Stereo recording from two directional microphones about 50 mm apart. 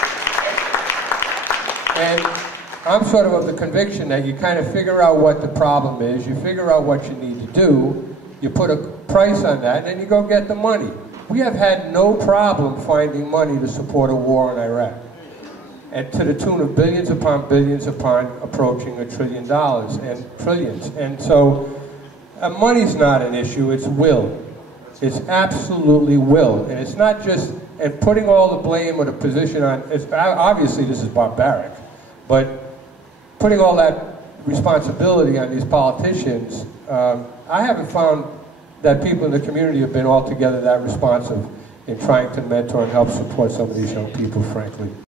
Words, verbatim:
And I'm sort of of the conviction that you kind of figure out what the problem is, you figure out what you need to do, you put a price on that, and then you go get the money. We have had no problem finding money to support a war in Iraq, and to the tune of billions upon billions upon approaching a trillion dollars, and trillions. And so, uh, money's not an issue, it's will. It's absolutely will. And it's not just, and putting all the blame or the position on, it's, obviously this is barbaric, but putting all that responsibility on these politicians, um, I haven't found that people in the community have been altogether that responsive in trying to mentor and help support some of these young people, frankly.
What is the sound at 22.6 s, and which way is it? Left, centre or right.
A man's voice, left.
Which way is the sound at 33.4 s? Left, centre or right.
Left.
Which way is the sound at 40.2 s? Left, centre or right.
Left.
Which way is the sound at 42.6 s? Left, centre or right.
Left.